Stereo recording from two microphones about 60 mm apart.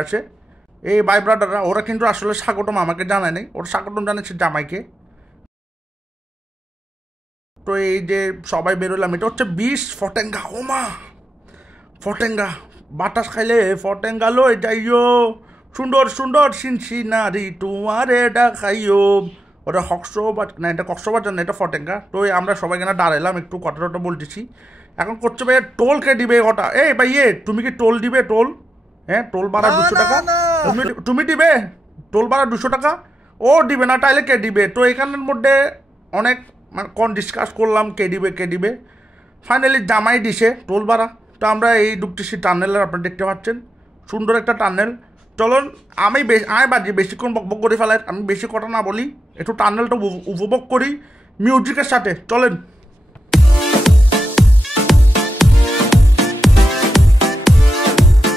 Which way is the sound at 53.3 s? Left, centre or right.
Centre.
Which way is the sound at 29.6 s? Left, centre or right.
Right.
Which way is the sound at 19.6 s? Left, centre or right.
Centre.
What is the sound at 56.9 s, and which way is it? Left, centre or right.
Music, centre.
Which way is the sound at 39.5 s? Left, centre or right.
Right.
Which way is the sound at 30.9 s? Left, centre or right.
Centre.